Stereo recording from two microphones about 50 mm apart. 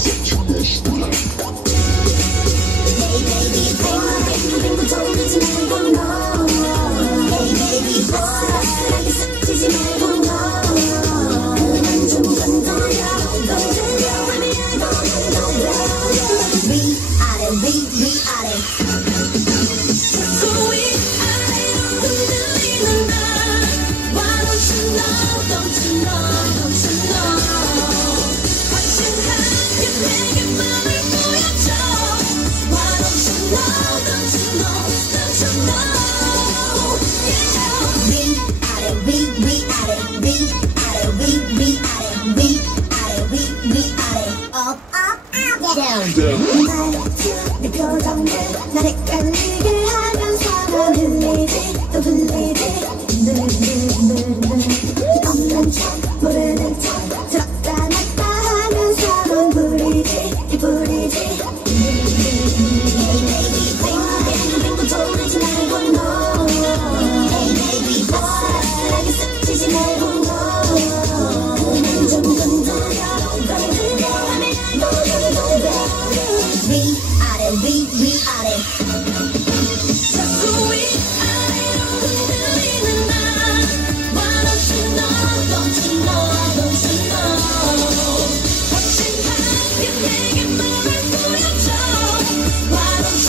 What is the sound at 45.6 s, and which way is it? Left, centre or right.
Children playing, left.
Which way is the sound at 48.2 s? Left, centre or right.
Left.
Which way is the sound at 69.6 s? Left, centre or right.
Left.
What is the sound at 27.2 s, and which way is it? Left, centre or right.
Music, left.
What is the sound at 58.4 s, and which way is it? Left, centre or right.
Music, left.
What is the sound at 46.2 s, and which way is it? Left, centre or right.
Snake, left.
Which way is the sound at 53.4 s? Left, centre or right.
Left.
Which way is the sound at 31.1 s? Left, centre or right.
Left.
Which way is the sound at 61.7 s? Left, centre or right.
Left.